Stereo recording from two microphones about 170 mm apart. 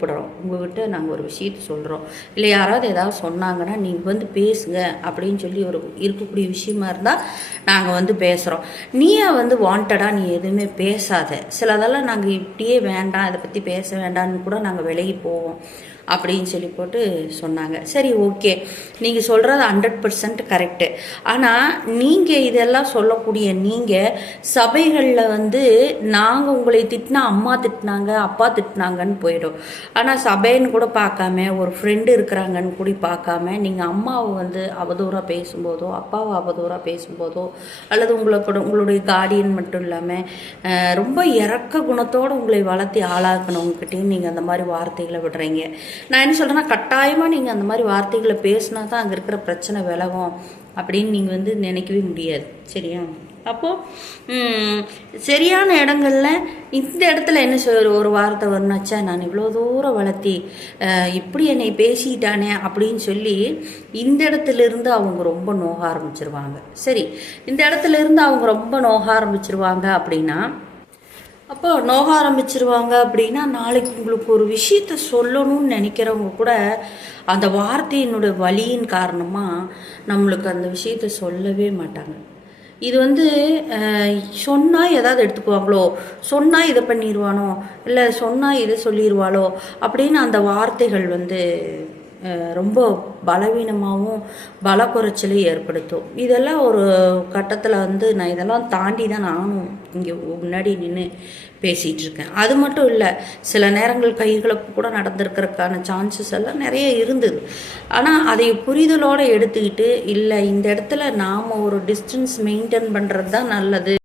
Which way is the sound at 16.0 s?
5° right (ahead or behind).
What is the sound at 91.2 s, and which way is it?
A woman's voice, centre (ahead or behind).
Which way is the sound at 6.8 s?
5° right (ahead or behind).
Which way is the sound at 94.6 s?
5° right (ahead or behind).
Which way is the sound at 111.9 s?
50° left (ahead or behind).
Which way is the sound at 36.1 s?
5° right (ahead or behind).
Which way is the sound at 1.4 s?
5° right (ahead or behind).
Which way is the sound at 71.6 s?
Centre (ahead or behind).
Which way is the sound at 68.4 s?
10° right (ahead or behind).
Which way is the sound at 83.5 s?
5° right (ahead or behind).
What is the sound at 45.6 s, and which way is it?
A woman's voice, 5° right (ahead or behind).